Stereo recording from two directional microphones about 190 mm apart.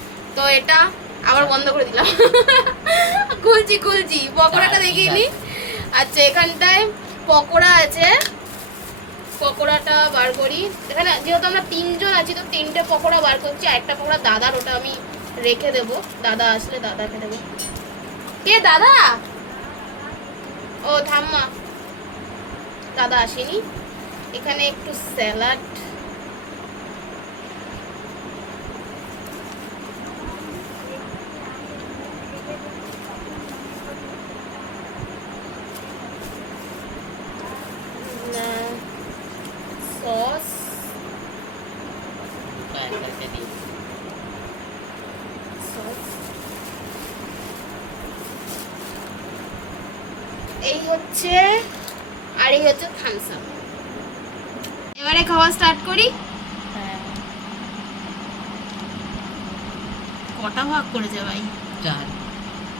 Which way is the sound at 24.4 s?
45° right (ahead or behind).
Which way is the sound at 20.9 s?
50° right (ahead or behind).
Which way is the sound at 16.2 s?
50° right (ahead or behind).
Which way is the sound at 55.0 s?
5° right (ahead or behind).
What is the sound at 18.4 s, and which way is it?
Speech, 50° right (ahead or behind).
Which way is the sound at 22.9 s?
50° right (ahead or behind).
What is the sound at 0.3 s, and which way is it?
A woman's voice, 60° right (ahead or behind).